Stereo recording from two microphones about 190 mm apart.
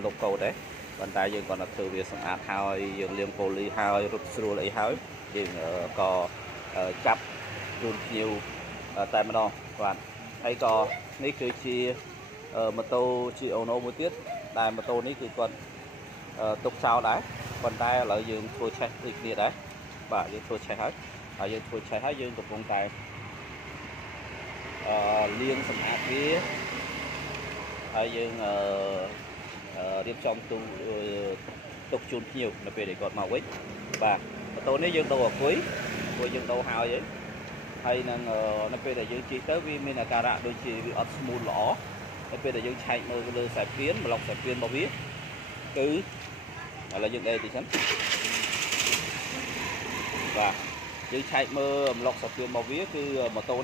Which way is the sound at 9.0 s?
15° left (ahead or behind).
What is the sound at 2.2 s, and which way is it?
Speech, centre (ahead or behind).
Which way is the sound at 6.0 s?
15° left (ahead or behind).